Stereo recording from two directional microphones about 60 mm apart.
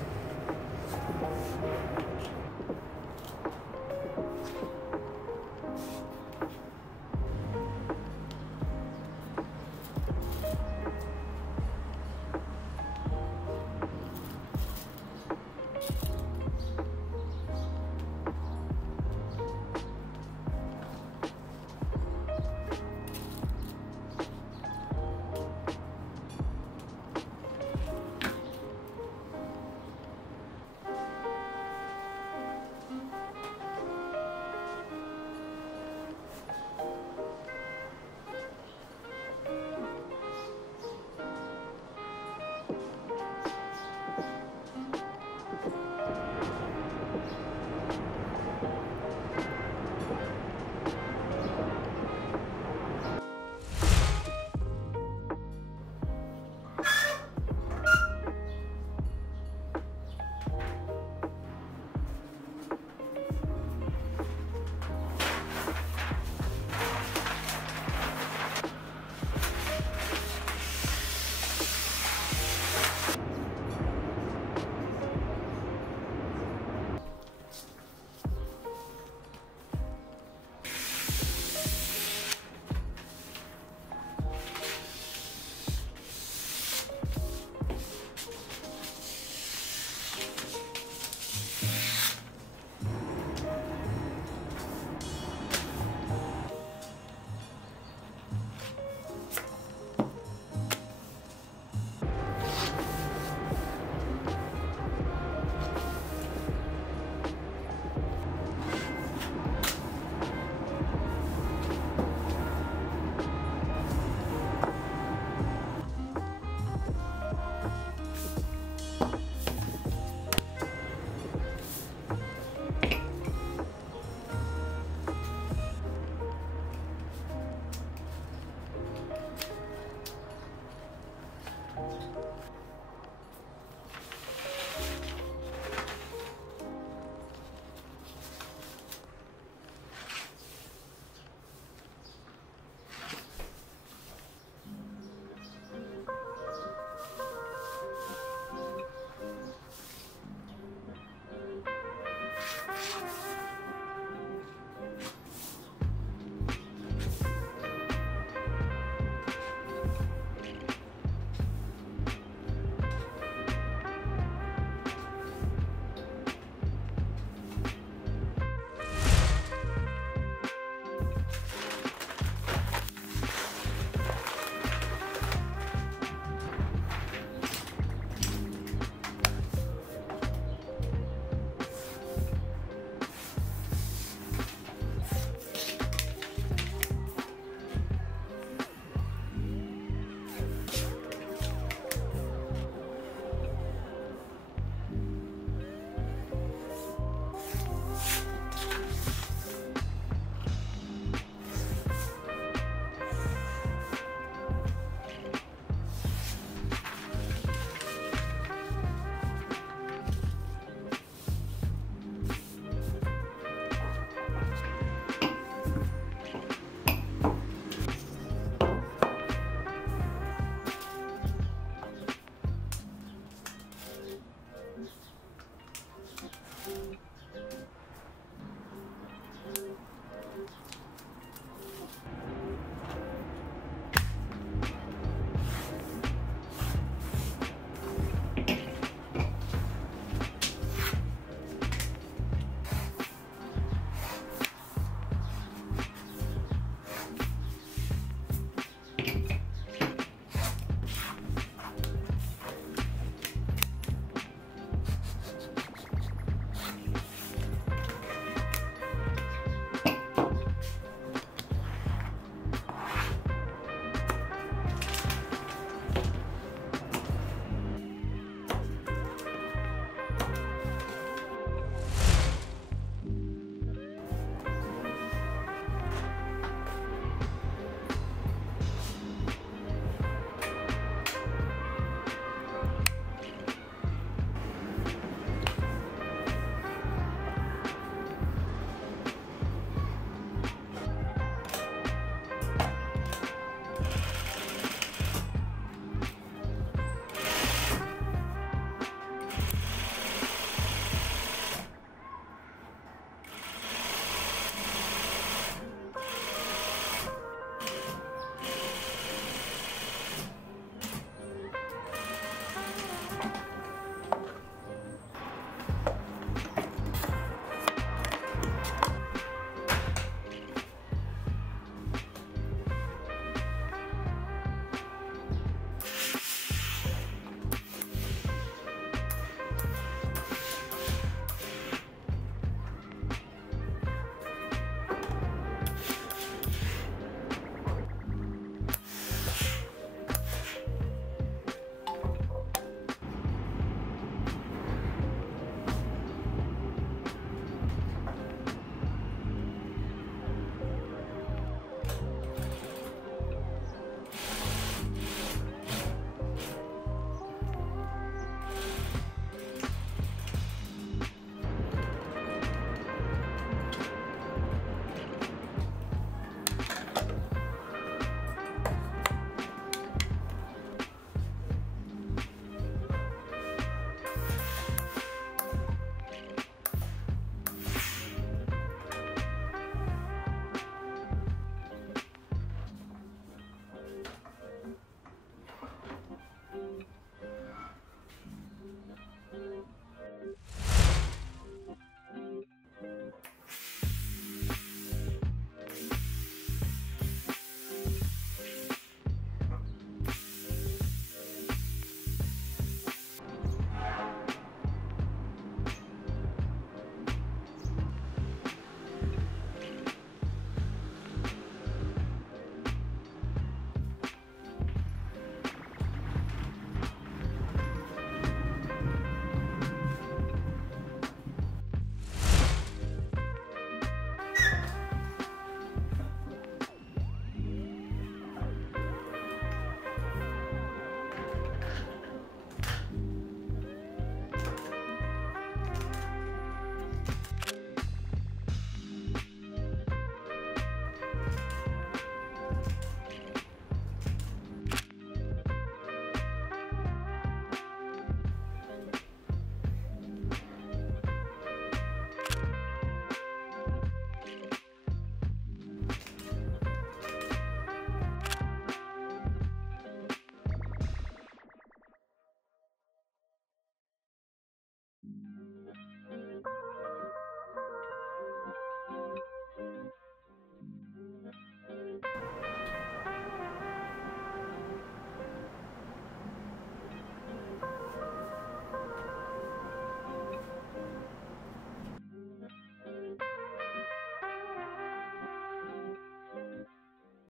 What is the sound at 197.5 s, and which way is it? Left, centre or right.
Music, centre.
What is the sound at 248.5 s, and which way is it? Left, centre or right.
Music, centre.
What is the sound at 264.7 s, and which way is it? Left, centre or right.
Music, centre.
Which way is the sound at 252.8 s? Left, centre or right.
Centre.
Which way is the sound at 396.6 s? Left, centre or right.
Centre.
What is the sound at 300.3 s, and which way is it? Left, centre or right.
Engine, right.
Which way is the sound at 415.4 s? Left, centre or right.
Centre.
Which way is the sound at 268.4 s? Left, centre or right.
Centre.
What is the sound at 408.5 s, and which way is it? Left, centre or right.
Music, centre.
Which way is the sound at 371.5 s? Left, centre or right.
Centre.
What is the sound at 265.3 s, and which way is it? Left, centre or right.
Music, centre.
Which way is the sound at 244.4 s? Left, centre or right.
Centre.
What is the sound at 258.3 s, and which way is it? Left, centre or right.
Music, centre.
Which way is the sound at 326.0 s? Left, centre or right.
Centre.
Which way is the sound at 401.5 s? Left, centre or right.
Centre.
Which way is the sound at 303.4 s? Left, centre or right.
Right.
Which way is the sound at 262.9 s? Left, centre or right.
Centre.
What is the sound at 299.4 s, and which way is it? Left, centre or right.
Music, right.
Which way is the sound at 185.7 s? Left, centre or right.
Centre.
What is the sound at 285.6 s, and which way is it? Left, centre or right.
Music, centre.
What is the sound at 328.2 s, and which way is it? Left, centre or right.
Music, centre.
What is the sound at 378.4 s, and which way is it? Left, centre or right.
Music, centre.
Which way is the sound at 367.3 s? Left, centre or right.
Centre.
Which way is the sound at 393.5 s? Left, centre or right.
Centre.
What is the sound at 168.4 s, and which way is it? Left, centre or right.
Music, centre.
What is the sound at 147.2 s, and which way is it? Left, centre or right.
Music, right.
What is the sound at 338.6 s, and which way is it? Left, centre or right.
Music, centre.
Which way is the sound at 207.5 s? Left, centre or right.
Centre.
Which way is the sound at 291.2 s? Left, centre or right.
Centre.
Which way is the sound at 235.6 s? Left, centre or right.
Centre.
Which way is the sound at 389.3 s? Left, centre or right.
Centre.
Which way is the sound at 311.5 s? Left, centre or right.
Centre.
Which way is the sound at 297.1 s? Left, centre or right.
Centre.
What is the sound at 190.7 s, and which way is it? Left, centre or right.
Music, centre.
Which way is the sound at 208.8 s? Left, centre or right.
Centre.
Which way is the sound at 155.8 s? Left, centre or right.
Centre.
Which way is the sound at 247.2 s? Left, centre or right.
Centre.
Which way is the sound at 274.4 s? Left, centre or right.
Centre.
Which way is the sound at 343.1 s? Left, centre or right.
Left.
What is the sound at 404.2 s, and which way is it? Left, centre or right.
Music, centre.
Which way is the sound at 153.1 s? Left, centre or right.
Centre.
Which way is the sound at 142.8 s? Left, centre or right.
Centre.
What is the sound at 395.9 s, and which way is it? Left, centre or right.
Music, centre.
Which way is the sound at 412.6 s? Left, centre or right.
Centre.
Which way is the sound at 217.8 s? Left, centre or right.
Centre.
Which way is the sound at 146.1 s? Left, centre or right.
Centre.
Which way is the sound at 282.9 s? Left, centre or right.
Centre.